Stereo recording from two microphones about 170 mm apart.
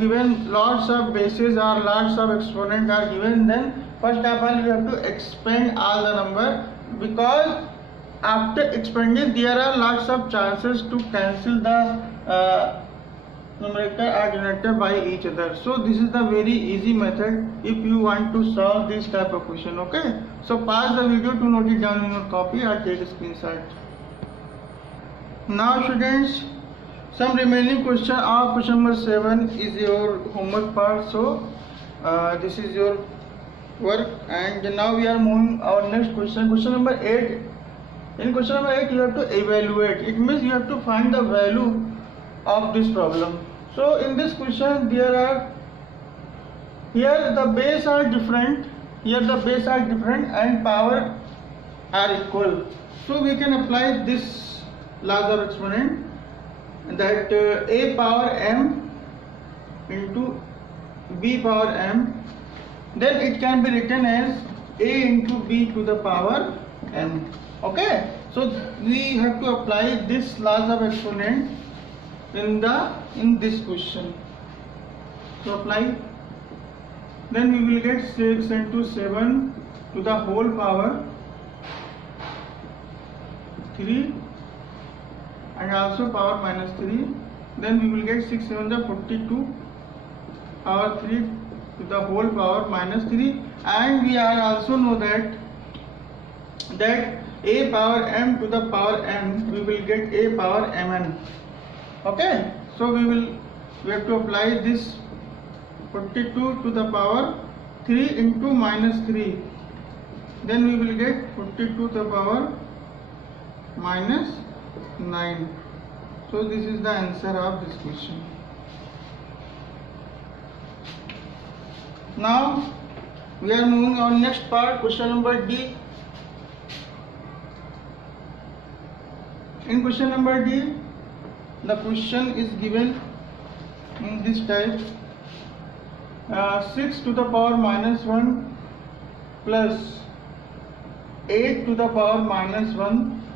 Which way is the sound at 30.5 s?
15° left (ahead or behind).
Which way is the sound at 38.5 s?
15° left (ahead or behind).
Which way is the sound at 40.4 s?
20° left (ahead or behind).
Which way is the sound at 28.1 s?
10° right (ahead or behind).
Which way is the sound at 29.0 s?
Centre (ahead or behind).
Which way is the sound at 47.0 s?
15° left (ahead or behind).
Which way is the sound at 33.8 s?
Centre (ahead or behind).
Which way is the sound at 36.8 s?
5° left (ahead or behind).